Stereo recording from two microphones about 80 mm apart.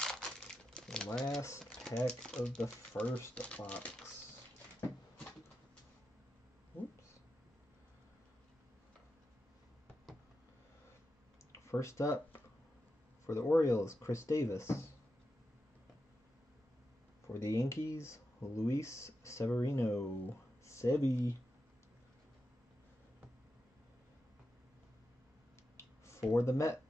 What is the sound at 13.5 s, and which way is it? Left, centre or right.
Speech, left.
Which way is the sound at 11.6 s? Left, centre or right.
Left.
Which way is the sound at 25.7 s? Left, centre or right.
Left.